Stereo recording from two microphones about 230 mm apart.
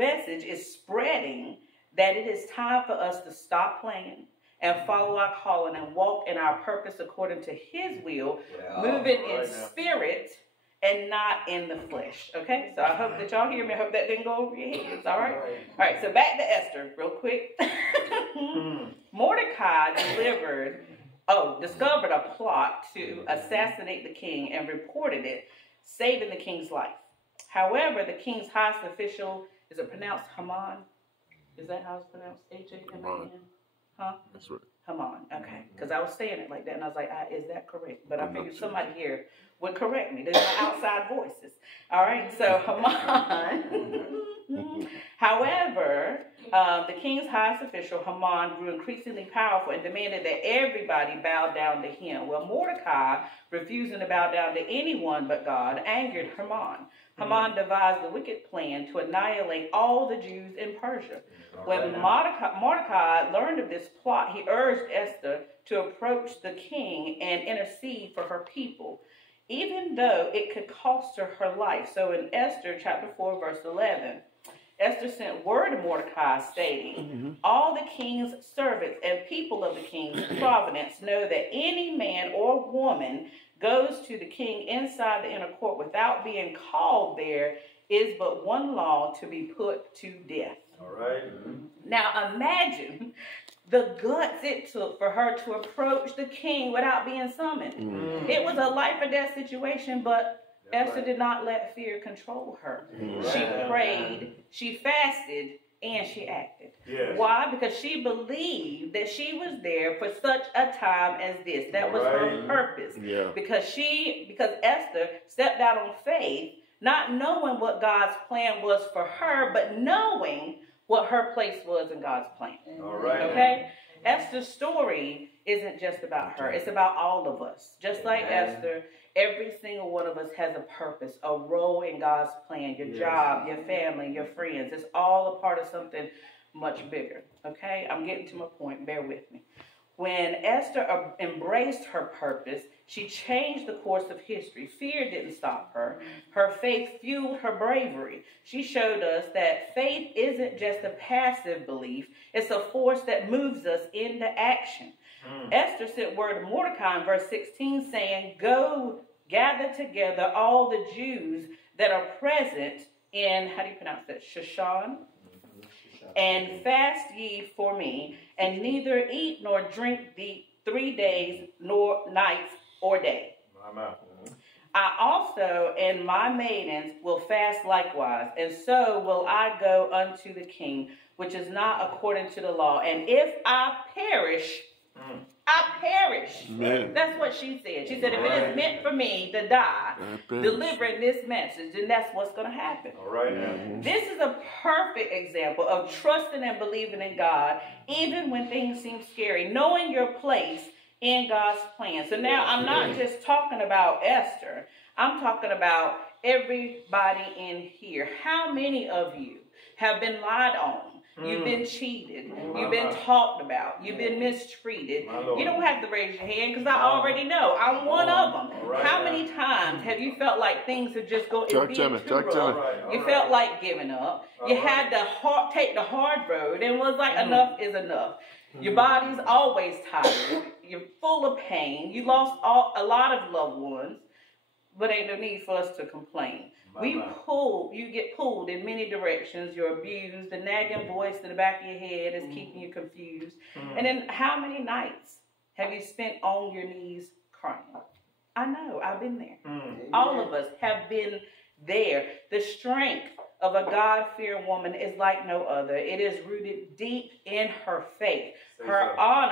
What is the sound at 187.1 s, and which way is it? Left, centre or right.
A woman's voice, centre.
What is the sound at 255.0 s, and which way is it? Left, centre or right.
A man's voice, centre.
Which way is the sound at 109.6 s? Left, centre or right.
Centre.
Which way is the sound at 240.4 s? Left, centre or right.
Centre.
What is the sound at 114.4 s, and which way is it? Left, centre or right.
A woman's voice, centre.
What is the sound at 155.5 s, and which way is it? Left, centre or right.
Speech, centre.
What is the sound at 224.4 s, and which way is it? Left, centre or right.
A woman's voice, centre.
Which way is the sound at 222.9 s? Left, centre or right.
Centre.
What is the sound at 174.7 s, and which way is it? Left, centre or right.
A woman's voice, centre.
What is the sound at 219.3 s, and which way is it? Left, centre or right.
A woman's voice, centre.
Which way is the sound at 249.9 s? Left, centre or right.
Centre.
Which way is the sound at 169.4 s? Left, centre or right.
Centre.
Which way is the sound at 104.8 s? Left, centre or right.
Centre.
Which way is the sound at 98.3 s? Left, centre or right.
Centre.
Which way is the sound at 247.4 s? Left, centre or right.
Centre.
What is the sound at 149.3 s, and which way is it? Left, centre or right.
Speech, centre.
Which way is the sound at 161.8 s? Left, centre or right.
Centre.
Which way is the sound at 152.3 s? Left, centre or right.
Centre.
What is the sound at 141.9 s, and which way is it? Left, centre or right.
Speech, centre.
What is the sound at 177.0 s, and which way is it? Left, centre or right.
A woman's voice, centre.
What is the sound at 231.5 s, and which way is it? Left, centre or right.
A woman's voice, centre.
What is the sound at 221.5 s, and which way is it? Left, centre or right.
Speech, right.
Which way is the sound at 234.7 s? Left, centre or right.
Centre.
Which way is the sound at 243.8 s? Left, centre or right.
Centre.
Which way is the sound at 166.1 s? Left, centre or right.
Centre.